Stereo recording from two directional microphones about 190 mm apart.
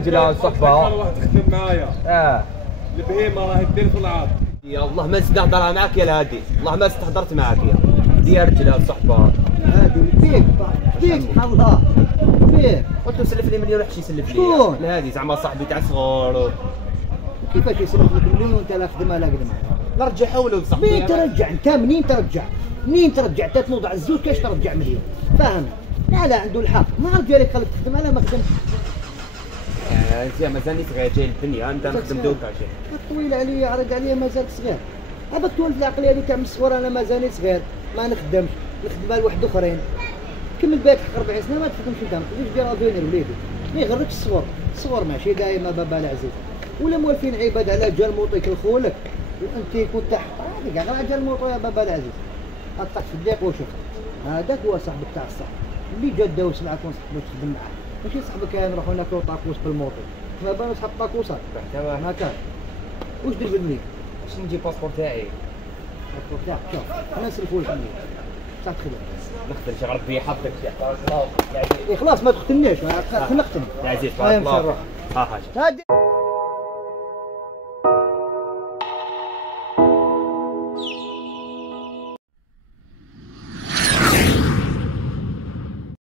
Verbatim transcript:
جلا صحبه واحد تخدم معايا اه البهيمه راهي دير في العاط. يا الله ما نزيد نهضر معاك يا الهادي، والله ما استهدرت معاك يا ديال رجله صحبه هادي فيك فيك سبحان الله فيك. قلت له سلف لي مليون حتى يسلف لي شكون؟ الهادي زعما صاحبي تاع صغور. كيفاش يسلف لك مليون وانت لا خدمه لا قدمه؟ لا رجع حولو صاحبي. منين ترجع انت؟ منين ترجع؟ منين ترجع؟ انت تنوض الزوج كاش ترجع مليون؟ فاهم؟ لا لا عنده الحق، ما رجع لك خليك تخدم انا ما خدمتش. زين مازالني صغير جاي الدنيا انت نخدم دوكا شي. طويل عليا عرض عليا مازال صغير. هذاك تولد العقليه اللي تاع من الصغر انا مازالني صغير ما نخدمش، نخدمها لواحد اخرين. كمل بالك أربعين سنه ما تخدمش انت، ما تقدرش دير افينير وليدي. ما يغركش الصغر، الصغر ماشي دايما بابا العزيز. ولا موالفين عباد على جال موطي كلخوا لك وانت كنت تحت هذيك كاع على جال موطي يا بابا العزيز. اطلق في الضيق وشوف هذاك هو صاحبك تاع الصح اللي جا داوس معاك ونصحك باش تخدم معاه. ماشي صاحبك كاين نروحو ناكلو طاكوس بالموطي، ما بان صاحب طاكوسات ما كان. واش دير بالميك؟ باش نجيب باسبور تاعي. الباسبور تاعك شوف انا نسلفولك الميك صح تخدم. نخدم شي ربي يحفظك بارك الله يا خلاص ما تقتلنيش نختم يا عزيز بارك الله. ها حاجه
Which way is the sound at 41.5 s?
35° left (ahead or behind).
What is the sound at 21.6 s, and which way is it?
Speech, 35° left (ahead or behind).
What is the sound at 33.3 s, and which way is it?
Speech, 35° left (ahead or behind).